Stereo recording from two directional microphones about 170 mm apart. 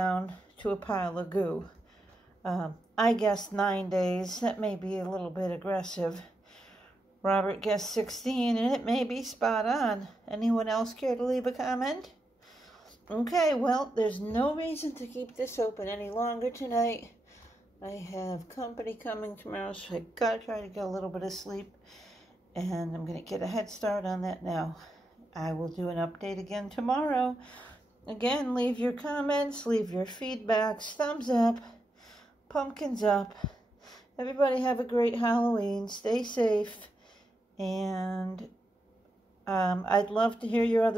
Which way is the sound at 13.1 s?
Centre (ahead or behind).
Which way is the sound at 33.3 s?
25° left (ahead or behind).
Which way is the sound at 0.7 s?
5° left (ahead or behind).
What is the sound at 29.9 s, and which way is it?
Speech, 25° left (ahead or behind).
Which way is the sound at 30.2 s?
5° left (ahead or behind).